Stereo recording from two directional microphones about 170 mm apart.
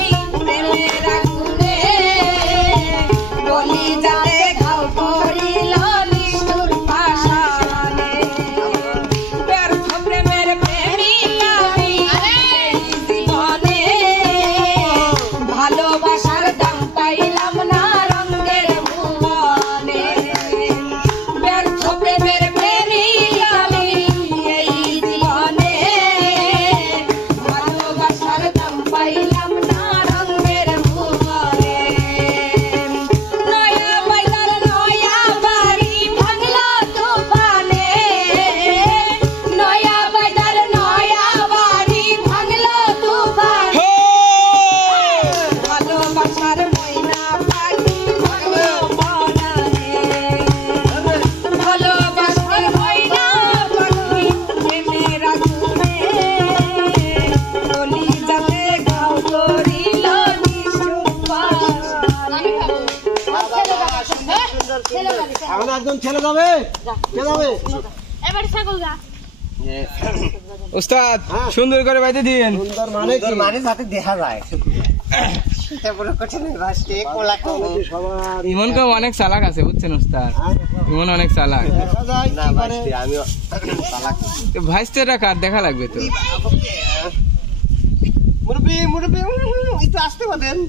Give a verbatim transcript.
উস্তাদ সুন্দর করে বাইতে দিয়েন। সুন্দর মানে কি? মানে যাতে দেখা যায়। সেটা বড় কঠিন ভাষে কোলা কোলা সবার ইমন কো অনেক চালাক আছে বুঝছেন উস্তাদ। ইমন অনেক চালাক। না ভাইস্তে আমি চালাক। তো ভাইস্তেরা কার দেখা লাগবে তো। মুরবি মুরবি একটু আসতে বলেন।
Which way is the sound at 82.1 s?
Centre (ahead or behind).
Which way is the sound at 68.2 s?
25° left (ahead or behind).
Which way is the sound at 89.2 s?
5° left (ahead or behind).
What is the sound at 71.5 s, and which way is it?
Speech, 65° left (ahead or behind).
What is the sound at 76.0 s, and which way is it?
Speech, 15° left (ahead or behind).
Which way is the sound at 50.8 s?
5° left (ahead or behind).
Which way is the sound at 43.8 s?
50° left (ahead or behind).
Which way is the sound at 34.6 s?
15° left (ahead or behind).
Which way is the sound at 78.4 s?
65° left (ahead or behind).